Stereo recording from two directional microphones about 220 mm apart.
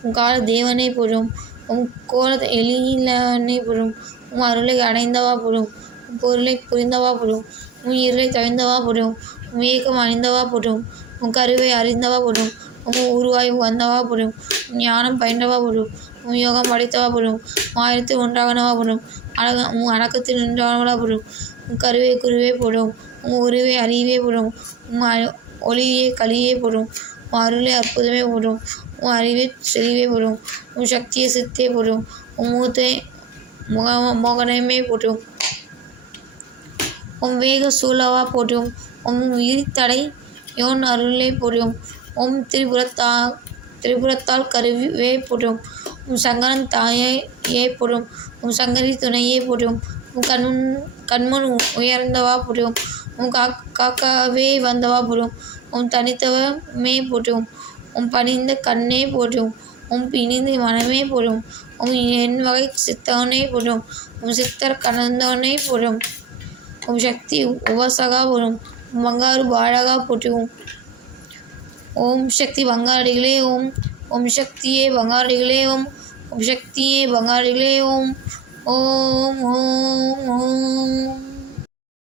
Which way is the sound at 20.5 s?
25° right (ahead or behind).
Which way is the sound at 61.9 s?
25° right (ahead or behind).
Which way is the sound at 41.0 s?
20° right (ahead or behind).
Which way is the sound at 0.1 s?
25° right (ahead or behind).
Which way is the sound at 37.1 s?
20° right (ahead or behind).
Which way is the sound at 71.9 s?
25° right (ahead or behind).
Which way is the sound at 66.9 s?
25° right (ahead or behind).